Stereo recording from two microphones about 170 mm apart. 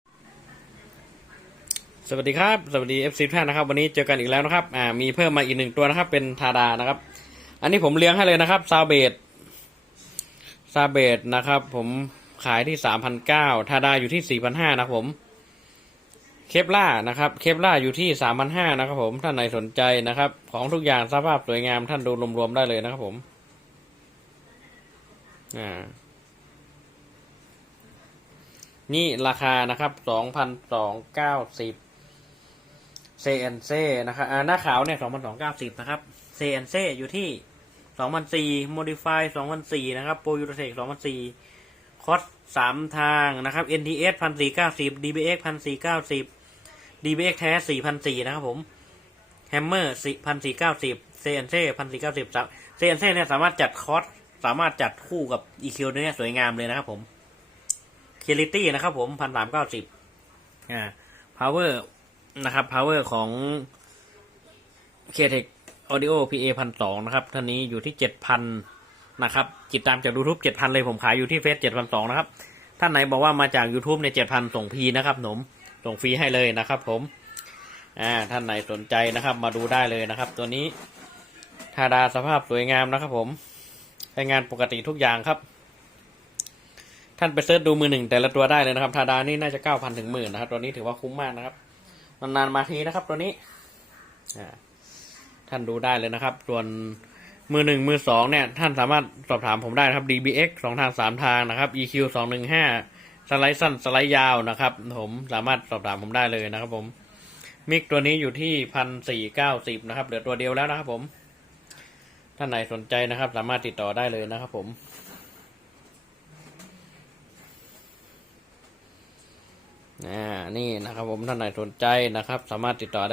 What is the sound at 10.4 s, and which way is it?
Speech, centre (ahead or behind).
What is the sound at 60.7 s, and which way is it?
Speech, 15° right (ahead or behind).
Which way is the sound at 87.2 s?
5° right (ahead or behind).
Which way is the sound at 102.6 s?
Centre (ahead or behind).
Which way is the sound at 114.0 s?
15° left (ahead or behind).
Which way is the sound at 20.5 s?
5° right (ahead or behind).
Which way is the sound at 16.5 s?
Centre (ahead or behind).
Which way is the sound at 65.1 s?
25° right (ahead or behind).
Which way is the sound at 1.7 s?
5° right (ahead or behind).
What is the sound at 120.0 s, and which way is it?
A man's voice, centre (ahead or behind).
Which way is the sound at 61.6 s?
10° right (ahead or behind).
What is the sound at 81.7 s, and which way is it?
Speech, centre (ahead or behind).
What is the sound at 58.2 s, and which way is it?
Speech, centre (ahead or behind).